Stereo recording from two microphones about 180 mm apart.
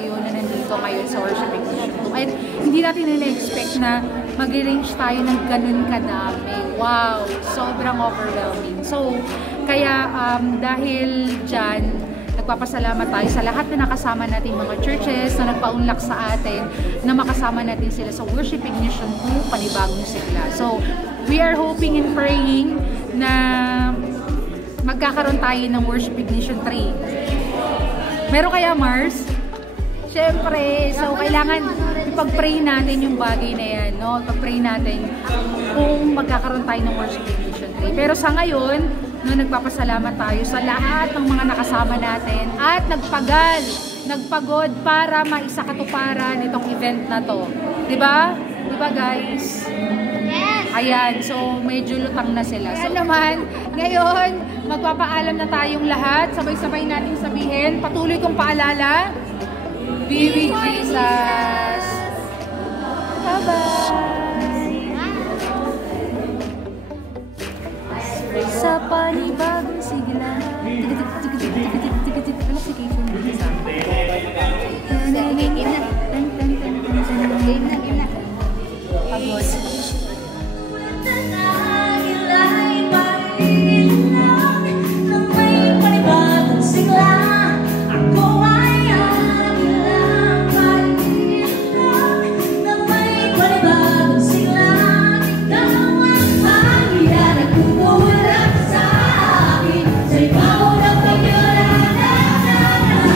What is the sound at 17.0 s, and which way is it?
A woman's voice, 5° left (ahead or behind).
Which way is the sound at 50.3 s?
5° right (ahead or behind).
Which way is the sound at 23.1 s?
5° left (ahead or behind).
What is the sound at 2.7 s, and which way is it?
A woman's voice, 10° left (ahead or behind).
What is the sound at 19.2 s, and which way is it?
A woman's voice, centre (ahead or behind).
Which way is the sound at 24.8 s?
5° left (ahead or behind).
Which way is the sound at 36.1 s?
10° left (ahead or behind).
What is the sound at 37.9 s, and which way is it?
A woman's voice, 10° left (ahead or behind).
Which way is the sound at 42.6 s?
10° left (ahead or behind).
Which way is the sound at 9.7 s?
5° left (ahead or behind).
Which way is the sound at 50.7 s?
5° left (ahead or behind).